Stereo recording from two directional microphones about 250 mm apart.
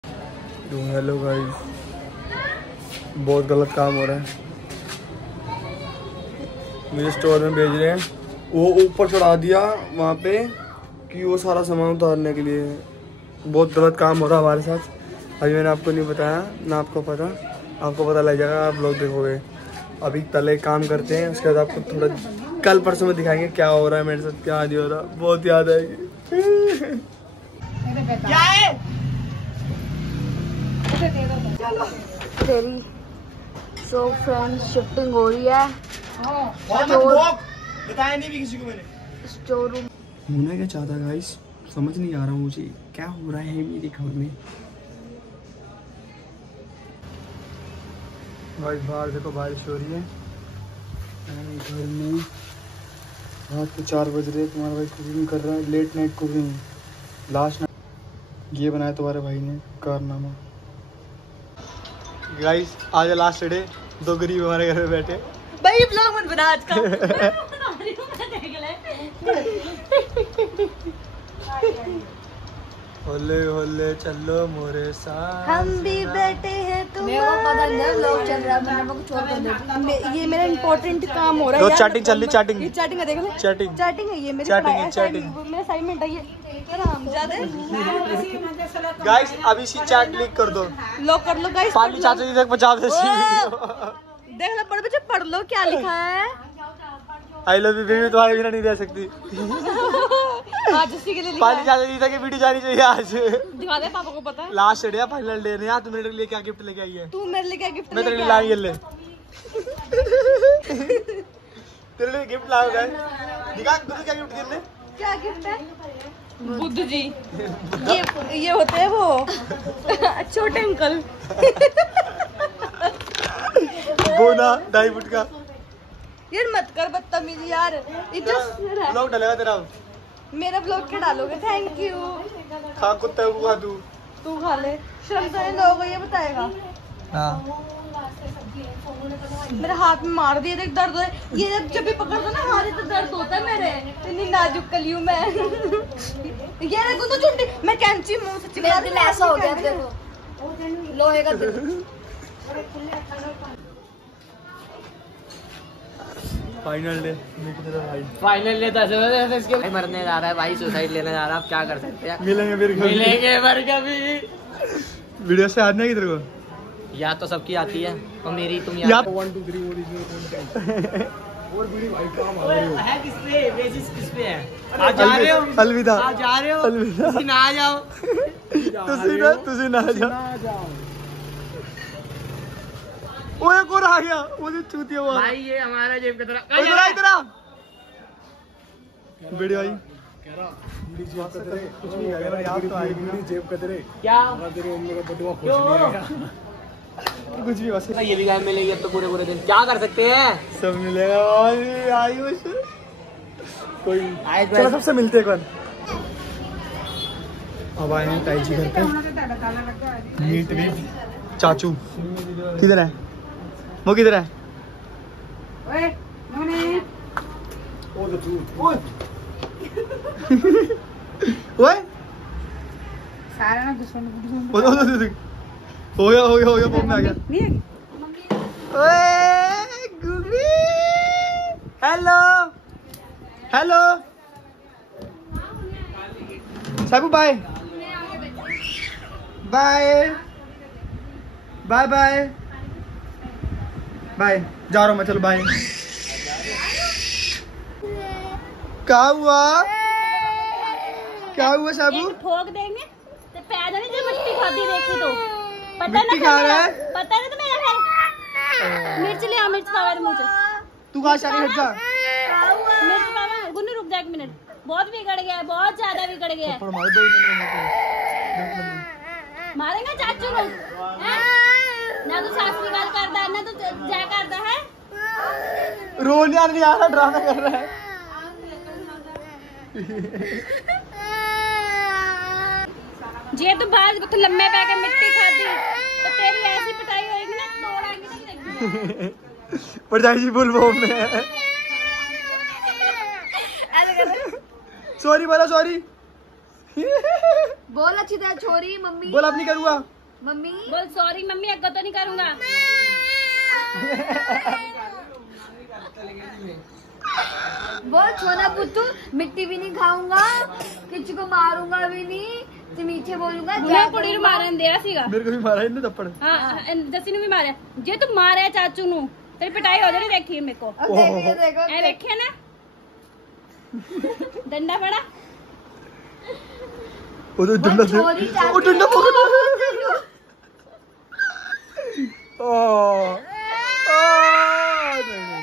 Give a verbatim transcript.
तो hello guys, बहुत गलत काम हो रहा है। मुझे स्टोर में भेज रहे हैं, वो ऊपर चढ़ा दिया वहाँ पे कि वो सारा सामान उतारने के लिए। बहुत गलत काम हो रहा है हमारे साथ। अभी मैंने आपको नहीं बताया, ना आपको पता, आपको पता लग जाएगा, आप लोग देखोगे। अभी तले काम करते हैं, उसके बाद आपको थोड़ा कल परसों में दिखाएंगे क्या हो रहा है मेरे साथ, क्या नहीं हो रहा। बहुत याद आएगी। क्या है? तेरी सो फ्रेंड्स शिफ्टिंग हो रही है। बताया नहीं भी किसी को मैंने। स्टोर रूम होना क्या चाहता गाइस, समझ नहीं आ रहा मुझे क्या हो रहा है मेरे घर में। गाइस बाहर देखो बारिश हो रही है, घर में रात के चार बज रहे। तुम्हारा भाई कुकिंग कर रहा है, late night cooking. Last night ये बनाया तुम्हारे भाई ने कारनामा। गाइस आज लास्ट डे, दो गरीब हमारे घर में बैठे। भाई ब्लॉग मत बना आज का। बना रही हूं मैं, देख ले। होले होले चलो मोरे साथ, हम भी बैठे हैं तुम्हारे। लोग चल रहा है, मैंने कुछ और कर दे। ये मेरा इंपॉर्टेंट काम हो रहा है। चैटिंग चल रही, चैटिंग। ये चैटिंग है, देख ले। चैटिंग चैटिंग है ये मेरी। चैटिंग चैटिंग मेरा असाइनमेंट है ये। गाइस अभी सी चैट लिख कर दो, लॉक कर लो गाइस। पाली चाचा जी तक पहुंचा दे। देख लो पढ़ बच्चे, पढ़ लो क्या लिखा है। आई लव यू बेबी, तुम्हारे बिना नहीं रह सकती। आज उसी के लिए लिखा है। पाली चाचा जी तक वीडियो जानी चाहिए आज। दिखा दे, पापा को पता है। लास्ट डे है, फाइनल डे है। तू मेरे लिए क्या गिफ्ट लेके आई है? तू मेरे लिए क्या गिफ्ट? मैं तेरे लिए लाई, ये ले। तेरे लिए गिफ्ट लाया गाइस। दिखा तुझे क्या गिफ्ट दिया। क्या गिफ्ट है? बुद्ध जी। ये ये होते हैं वो छोटे अंकल। बोना ढाई फुट का। यार मत कर बदतमीजी यार। इधर ब्लॉग डालेगा तेरा। मेरा ब्लॉग क्या डालोगे? Thank you. खा कुत्ता को खा, तू तू खा ले। शर्म तो नहीं लोगों ये बताएगा। हाँ मेरे हाथ में मार दिया, देख दर्द हो। ये जब जब भी पकड़ दो ना हाथ तो दर्द होता है मेरे। इतनी नाजुक कली हूँ मैं। ये देखो तो चुंडी, मैं कैंची मुंह सच्ची मेरा दिल ऐसा हो गया। देखो लोहे का दिल। फाइनल डे भाई, फाइनल डे था। इसके मरने जा रहा है भाई, सुसाइड लेने जा रहा है। आप क्या कर सकते हैं? मिलेंगे फिर कभी, मिलेंगे फिर कभी। वीडियो से आने की तेरे को या तो सबकी आती है और मेरी तुम यार वन टू थ्री और वीडियो भाई काम आ रही है। किस पे बेसिस किस पे है? आज जा रहे हो? अलविदा। आज जा रहे हो? अलविदा। तुसी ना आ जाओ। तुसी ना तुसी ना आ जाओ। वो एक और आ गया, वो जो चूतिया हुआ भाई। ये हमारा जेब का तरह। इधर आ, इधर आ। वीडियो आई कुछ नहीं आएगा याद तो आएगी जेब कतरे क्या तेरे मम्मी का बटुआ खोज लिया कुछ भी बस ये भी गाय मिलेगी अब तो पूरे पूरे दिन क्या कर सकते हैं सब मिलेगा आयुष कोई चलो सबसे मिलते हैं अब आए हैं ताई जी घर पे मीट वीट चाचू किधर है वो किधर है ओए सारा ना दुश्मन हो गया हो गया हो गया बम में आ गया ओए गुगली हेलो हेलो साबू bye bye bye bye bye जा रहा हूँ मैं चलो बाय क्या हुआ क्या हुआ साबू ठोक देंगे तो पैदा नहीं जो मिट्टी खाती देखी तो पता ना खा रहा है पता नहीं तो मेरा है मिर्च ले आ मिर्च खावा दे मुझे तू खा शादी हट जा मिर्च खावा गुन्नू रुक जा एक मिनट बहुत बिगड़ गया है बहुत ज्यादा बिगड़ गया है पर मार दो मिनट मारेगा चाचू को ना तो सास निकाल करता है ना तो जा करता है रोने आ रहा है ड्रामा कर रहा है जे तो बाहर तो लम्बे पै के मिट्टी खाती तो तेरी ऐसी पिटाई होएगी ना तोड़ाएंगे नहीं परजाई जी फुल फॉर्म में है सॉरी बोला सॉरी बोल अच्छी तरह छोरी मम्मी बोल अब नहीं करूँगा मम्मी बोल सॉरी मम्मी अग्गा तो नहीं करूँगा बोल छोना पुत्तू मिट्टी भी नहीं खाऊंगा किसी को मारूंगा भी नहीं तो मीठे बोलूंगा कुड़ी नु मारन दिया सीगा मेरे को भी मारा इन्ने थप्पड़ हां जसी नु भी मारा जे तू मारे चाचू नु तेरी पिटाई हो जानी देखी मेरे को देखिए देखो ए देखे ना डंडा पड़ा ओ तो डंडा ओ डंडा पकड़ ओ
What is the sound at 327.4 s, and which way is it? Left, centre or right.
Speech, centre.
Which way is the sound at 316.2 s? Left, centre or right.
Left.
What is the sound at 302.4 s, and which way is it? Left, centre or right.
Baby cry, centre.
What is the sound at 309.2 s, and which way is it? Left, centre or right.
A child's voice, centre.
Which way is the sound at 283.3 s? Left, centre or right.
Left.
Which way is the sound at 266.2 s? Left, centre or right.
Left.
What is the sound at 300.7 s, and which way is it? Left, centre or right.
A woman's voice, left.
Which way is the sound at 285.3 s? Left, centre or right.
Centre.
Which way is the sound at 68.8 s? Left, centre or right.
Centre.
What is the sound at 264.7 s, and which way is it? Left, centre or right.
A woman's voice, centre.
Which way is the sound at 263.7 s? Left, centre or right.
Left.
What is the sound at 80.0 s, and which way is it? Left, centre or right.
A woman's voice, centre.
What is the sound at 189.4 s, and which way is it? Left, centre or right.
A man's voice, centre.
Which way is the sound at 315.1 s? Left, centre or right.
Centre.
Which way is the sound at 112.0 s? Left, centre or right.
Centre.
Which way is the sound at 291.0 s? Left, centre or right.
Centre.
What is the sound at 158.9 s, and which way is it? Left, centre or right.
Speech, left.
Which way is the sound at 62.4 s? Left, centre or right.
Centre.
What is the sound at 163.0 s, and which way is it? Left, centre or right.
Speech, left.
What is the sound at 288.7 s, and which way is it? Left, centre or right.
A man's voice, centre.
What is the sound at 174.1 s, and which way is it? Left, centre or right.
A man's voice, centre.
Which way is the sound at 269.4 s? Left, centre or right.
Centre.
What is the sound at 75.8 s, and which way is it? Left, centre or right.
Speech, centre.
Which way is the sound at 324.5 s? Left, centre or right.
Left.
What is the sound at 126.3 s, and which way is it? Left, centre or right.
A woman's voice, centre.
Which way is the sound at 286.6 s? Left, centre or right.
Centre.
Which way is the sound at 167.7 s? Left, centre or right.
Centre.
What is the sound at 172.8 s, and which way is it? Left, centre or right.
A woman's voice, left.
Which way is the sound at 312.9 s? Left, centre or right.
Centre.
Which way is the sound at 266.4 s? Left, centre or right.
Centre.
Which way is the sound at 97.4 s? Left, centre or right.
Centre.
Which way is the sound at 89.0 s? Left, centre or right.
Centre.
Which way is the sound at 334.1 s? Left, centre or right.
Centre.